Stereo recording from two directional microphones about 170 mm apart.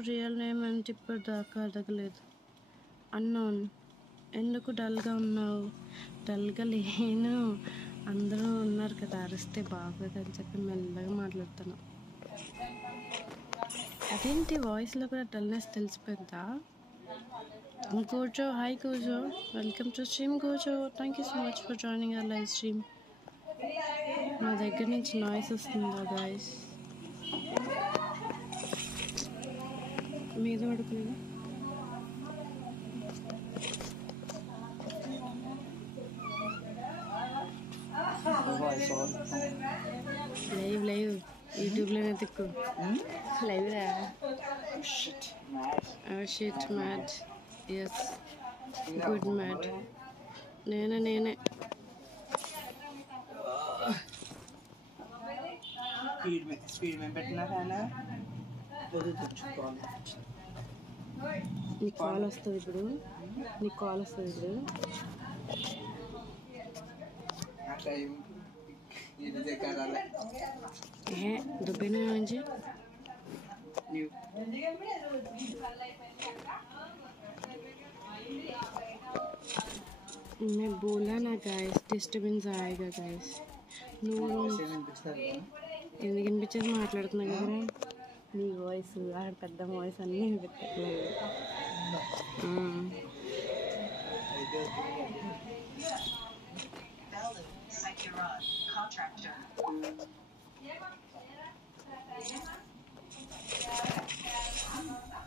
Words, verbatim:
Real name అని తిప్పుడు దాకా అడగలేదు. అన్నోన్, ఎందుకు డల్గా ఉన్నావు? డల్గా లేను, అందరూ ఉన్నారు కదా, అరిస్తే బాగోదని చెప్పి మెల్లగా మాట్లాడుతాను. అదేంటి వాయిస్లో కూడా dullness తెలిసిపోద్దా? Gojo, hi Gojo, welcome to stream Gojo, thank you so much for joining our live stream. నా దగ్గర నుంచి నాయిస్ వస్తుందా గాయస్? మీద పడుకోలేదా? లైవ్ లైవ్ యూట్యూబ్లోనే తిక్కు లైవ్ రా. Shit mad, yes good mad. నేనే నేనే स्पीड में स्पीड में बैठना है ना, बोलो तो कॉल नी कॉल వస్తది ఇప్పుడు, నీ కాల్ వస్తది ఇప్పుడు. ఆ టైం ఇది దేకారాల ఏ దుబ్బేనా అంటే న్యూ मैं बोला ना गाइस डिस्टर्बेंस आएगा गाइस. నువ్వు ఎందుకు వినిపించేది మాట్లాడుతున్నా కదా, నీ వాయిస్ ఆడ పెద్ద వాయిస్ అన్నీ వినిపించట్లేదు.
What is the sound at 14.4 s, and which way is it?
Speech, 5° right (ahead or behind).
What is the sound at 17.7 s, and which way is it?
Speech, centre (ahead or behind).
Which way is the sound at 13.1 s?
55° right (ahead or behind).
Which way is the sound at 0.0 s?
5° right (ahead or behind).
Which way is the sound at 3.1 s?
Centre (ahead or behind).